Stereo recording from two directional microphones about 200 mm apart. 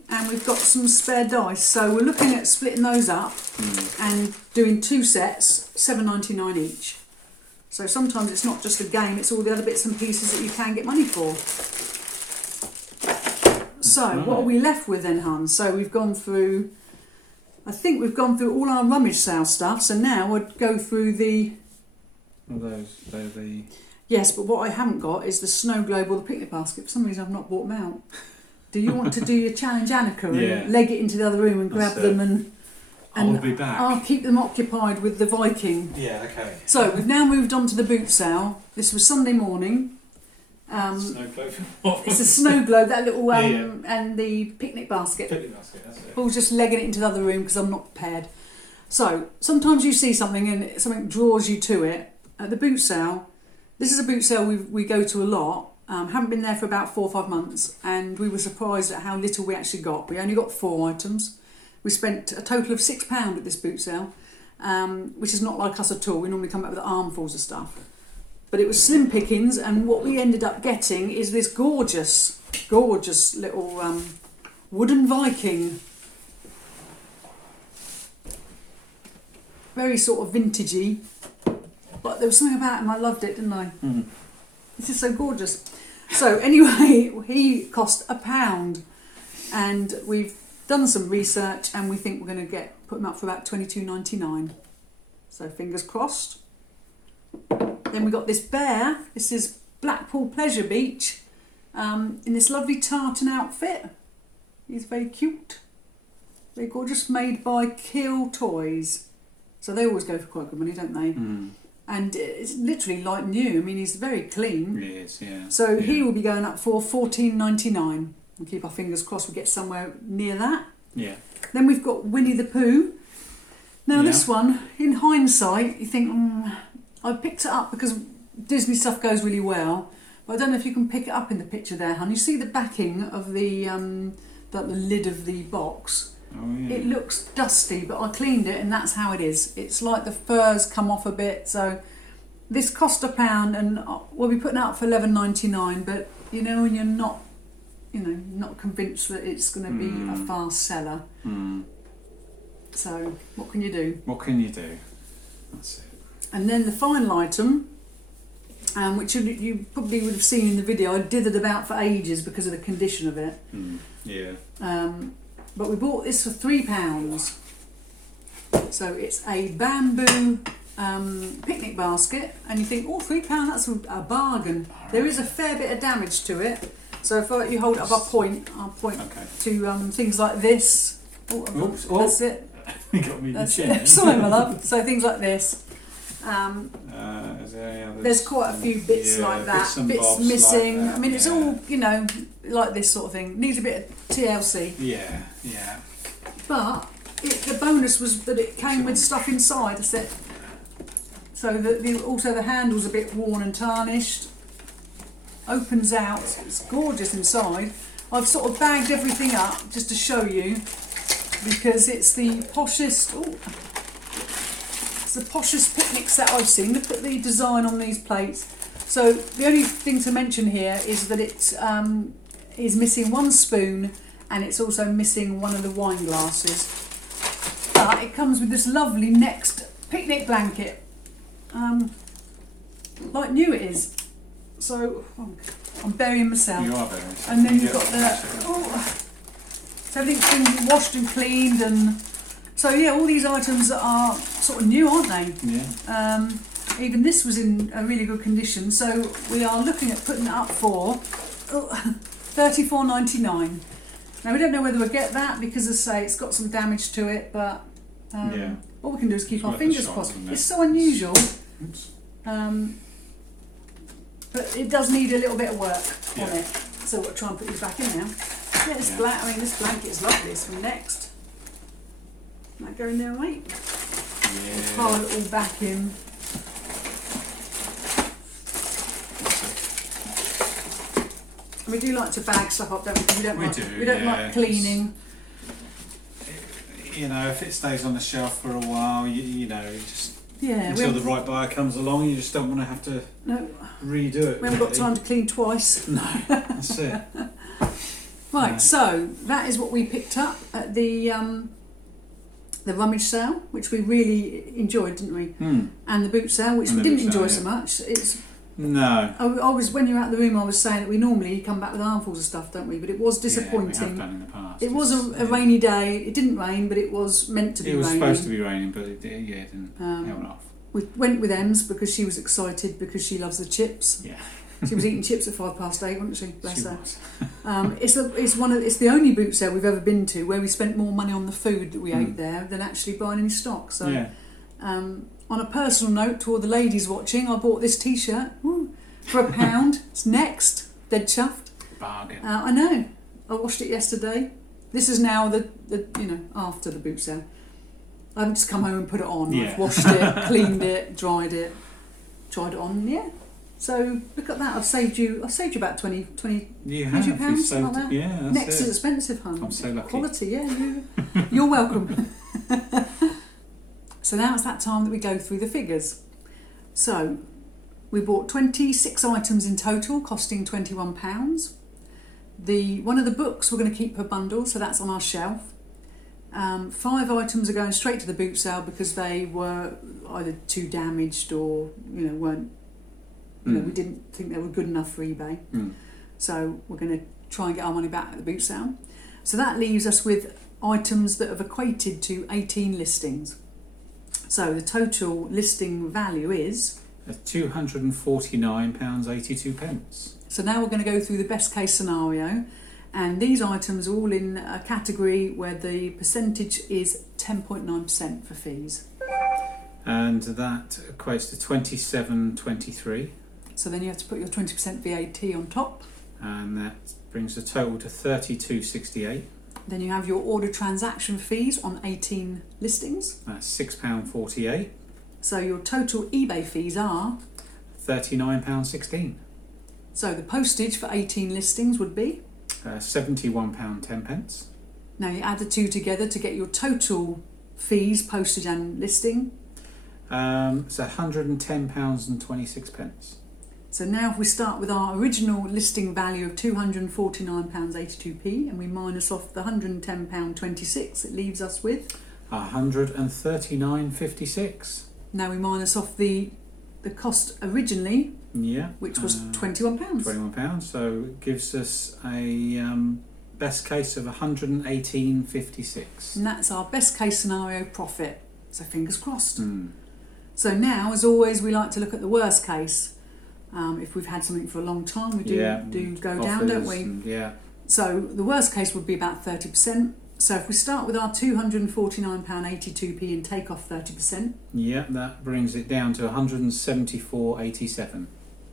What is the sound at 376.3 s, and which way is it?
Speech, 10° left (ahead or behind).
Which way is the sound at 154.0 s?
10° right (ahead or behind).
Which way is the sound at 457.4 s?
10° left (ahead or behind).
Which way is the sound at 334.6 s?
15° left (ahead or behind).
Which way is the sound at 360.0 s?
15° left (ahead or behind).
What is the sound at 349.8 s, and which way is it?
Speech, 15° right (ahead or behind).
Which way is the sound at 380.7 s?
10° left (ahead or behind).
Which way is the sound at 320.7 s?
15° left (ahead or behind).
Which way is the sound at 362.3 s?
15° left (ahead or behind).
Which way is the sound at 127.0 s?
10° left (ahead or behind).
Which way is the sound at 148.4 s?
10° left (ahead or behind).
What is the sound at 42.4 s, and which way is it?
Speech, 10° left (ahead or behind).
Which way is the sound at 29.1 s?
10° left (ahead or behind).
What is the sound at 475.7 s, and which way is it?
Speech, 10° left (ahead or behind).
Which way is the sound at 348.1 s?
15° left (ahead or behind).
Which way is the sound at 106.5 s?
15° left (ahead or behind).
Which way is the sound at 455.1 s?
15° left (ahead or behind).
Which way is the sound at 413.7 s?
15° left (ahead or behind).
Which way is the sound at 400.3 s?
15° left (ahead or behind).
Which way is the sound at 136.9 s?
10° left (ahead or behind).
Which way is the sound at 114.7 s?
10° right (ahead or behind).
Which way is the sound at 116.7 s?
15° left (ahead or behind).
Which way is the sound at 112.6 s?
15° left (ahead or behind).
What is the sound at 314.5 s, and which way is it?
A woman's voice, 15° left (ahead or behind).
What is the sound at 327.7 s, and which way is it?
Speech, 15° left (ahead or behind).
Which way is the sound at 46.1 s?
15° left (ahead or behind).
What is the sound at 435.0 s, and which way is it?
Speech, 10° left (ahead or behind).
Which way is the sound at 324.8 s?
15° left (ahead or behind).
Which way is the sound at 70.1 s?
15° left (ahead or behind).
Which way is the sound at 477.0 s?
10° right (ahead or behind).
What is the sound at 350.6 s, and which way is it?
Speech, 10° left (ahead or behind).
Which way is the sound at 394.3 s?
10° left (ahead or behind).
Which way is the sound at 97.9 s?
15° left (ahead or behind).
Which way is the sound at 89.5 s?
15° left (ahead or behind).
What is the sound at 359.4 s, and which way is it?
Speech, 10° right (ahead or behind).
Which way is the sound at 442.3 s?
10° right (ahead or behind).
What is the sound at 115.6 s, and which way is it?
Speech, 10° left (ahead or behind).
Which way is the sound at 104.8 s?
10° left (ahead or behind).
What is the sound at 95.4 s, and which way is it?
Speech, 10° left (ahead or behind).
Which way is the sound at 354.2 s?
15° left (ahead or behind).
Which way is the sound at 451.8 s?
10° right (ahead or behind).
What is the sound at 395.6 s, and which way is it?
Speech, 10° left (ahead or behind).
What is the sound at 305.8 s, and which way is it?
A woman's voice, 15° left (ahead or behind).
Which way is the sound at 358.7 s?
15° left (ahead or behind).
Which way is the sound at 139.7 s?
20° left (ahead or behind).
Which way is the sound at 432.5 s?
10° right (ahead or behind).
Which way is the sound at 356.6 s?
10° right (ahead or behind).